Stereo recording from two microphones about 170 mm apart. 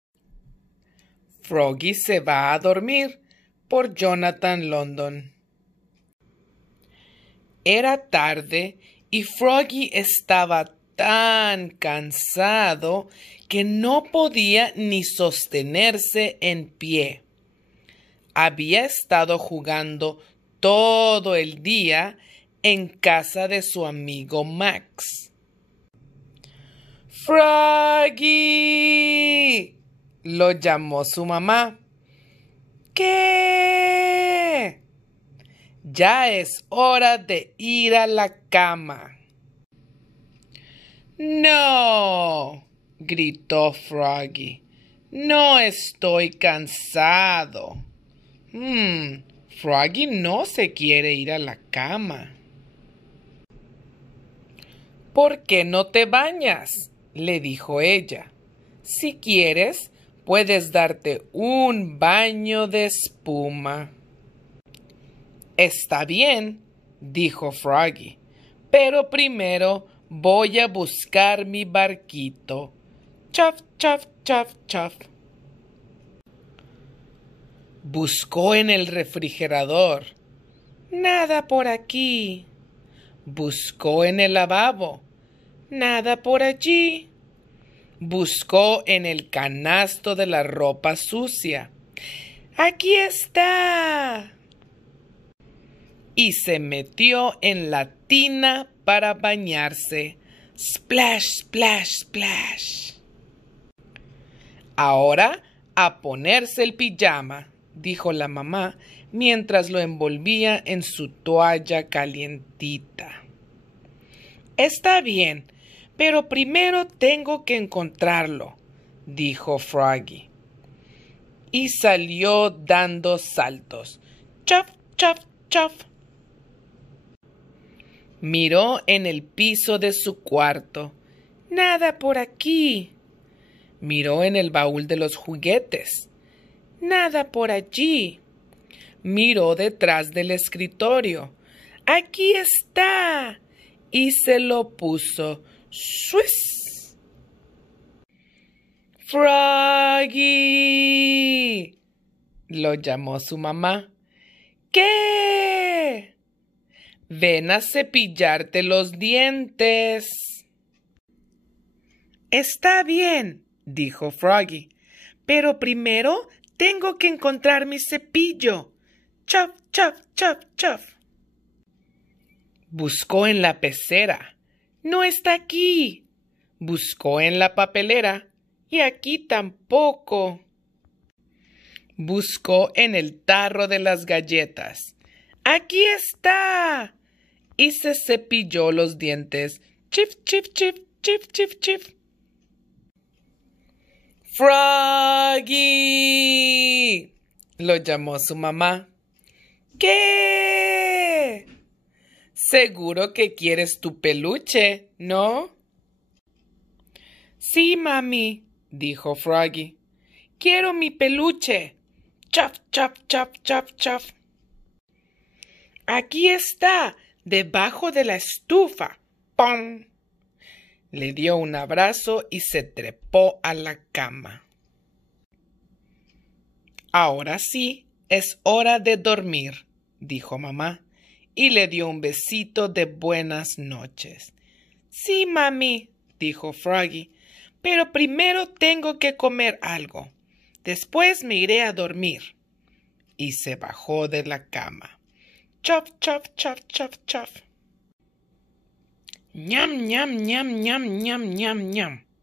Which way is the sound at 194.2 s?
5° right (ahead or behind).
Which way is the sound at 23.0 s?
Centre (ahead or behind).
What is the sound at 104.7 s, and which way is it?
Speech, centre (ahead or behind).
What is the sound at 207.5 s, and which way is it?
A woman's voice, 5° right (ahead or behind).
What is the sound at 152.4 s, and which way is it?
A woman's voice, 5° right (ahead or behind).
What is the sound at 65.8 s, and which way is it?
Speech, 5° right (ahead or behind).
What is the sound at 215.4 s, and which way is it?
A woman's voice, 10° right (ahead or behind).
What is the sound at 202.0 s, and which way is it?
Speech, 5° right (ahead or behind).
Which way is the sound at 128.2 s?
5° right (ahead or behind).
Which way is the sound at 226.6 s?
5° right (ahead or behind).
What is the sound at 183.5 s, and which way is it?
A woman's voice, 5° right (ahead or behind).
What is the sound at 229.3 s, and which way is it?
Speech, 5° right (ahead or behind).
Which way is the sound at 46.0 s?
15° right (ahead or behind).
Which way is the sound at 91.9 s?
5° right (ahead or behind).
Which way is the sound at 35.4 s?
10° right (ahead or behind).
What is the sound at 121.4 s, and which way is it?
A woman's voice, 10° right (ahead or behind).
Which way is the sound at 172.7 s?
5° right (ahead or behind).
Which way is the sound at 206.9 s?
5° right (ahead or behind).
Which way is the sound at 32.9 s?
5° right (ahead or behind).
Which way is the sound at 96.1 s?
5° right (ahead or behind).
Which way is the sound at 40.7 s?
15° right (ahead or behind).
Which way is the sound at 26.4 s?
5° right (ahead or behind).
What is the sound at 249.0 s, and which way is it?
Speech, 5° right (ahead or behind).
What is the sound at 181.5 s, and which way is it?
Speech, centre (ahead or behind).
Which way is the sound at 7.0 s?
Centre (ahead or behind).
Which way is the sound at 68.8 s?
Centre (ahead or behind).